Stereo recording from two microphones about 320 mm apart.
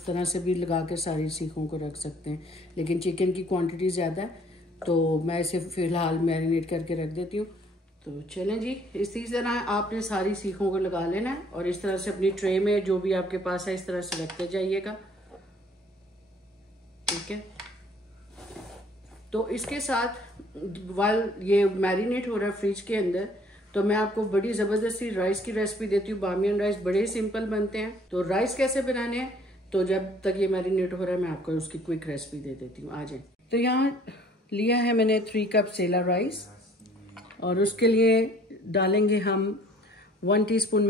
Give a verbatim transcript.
इस तरह से भी लगा के सारी सीखों को रख सकते हैं, लेकिन चिकन की क्वांटिटी ज़्यादा है तो मैं इसे फ़िलहाल मैरिनेट करके रख देती हूँ। तो चलें जी, इसी तरह आपने सारी सीखों को लगा लेना है और इस तरह से अपनी ट्रे में जो भी आपके पास है इस तरह से रखते जाइएगा, ठीक है। तो इसके साथ वाल ये मैरिनेट हो रहा है फ्रिज के अंदर, तो मैं आपको बड़ी ज़बरदस्ती राइस की रेसिपी देती हूँ। बामियान राइस बड़े सिंपल बनते हैं। तो राइस कैसे बनाने हैं, तो जब तक ये मैरिनेट हो रहा है मैं आपको उसकी क्विक रेसिपी दे देती हूँ। आ जाए। तो यहाँ लिया है मैंने थ्री कप सेला राइस और उसके लिए डालेंगे हम वन टीस्पून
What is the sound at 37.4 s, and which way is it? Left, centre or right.
Speech, left.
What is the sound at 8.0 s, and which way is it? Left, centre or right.
A woman's voice, centre.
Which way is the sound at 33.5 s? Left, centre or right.
Left.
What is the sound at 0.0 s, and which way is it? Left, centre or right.
Speech, centre.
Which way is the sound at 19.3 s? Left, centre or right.
Centre.